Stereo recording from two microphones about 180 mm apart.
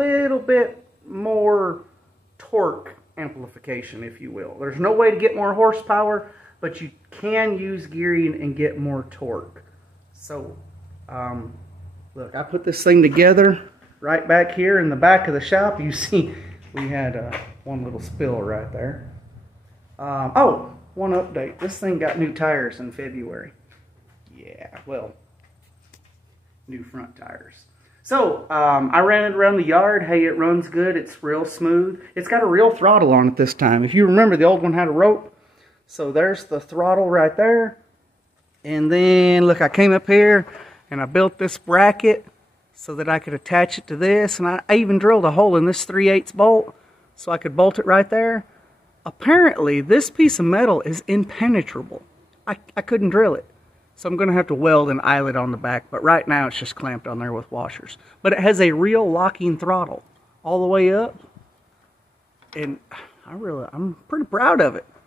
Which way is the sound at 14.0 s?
Centre (ahead or behind).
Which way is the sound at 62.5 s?
Centre (ahead or behind).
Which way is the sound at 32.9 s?
60° right (ahead or behind).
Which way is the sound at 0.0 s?
10° right (ahead or behind).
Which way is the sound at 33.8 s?
25° right (ahead or behind).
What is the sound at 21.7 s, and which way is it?
Speech, 5° right (ahead or behind).